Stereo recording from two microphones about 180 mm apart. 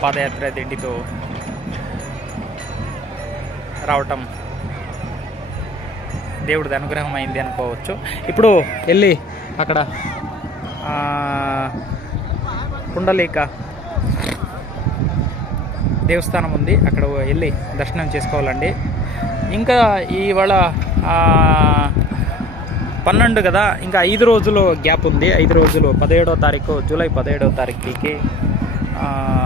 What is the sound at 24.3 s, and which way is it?
Speech, 50° left (ahead or behind).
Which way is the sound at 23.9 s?
20° left (ahead or behind).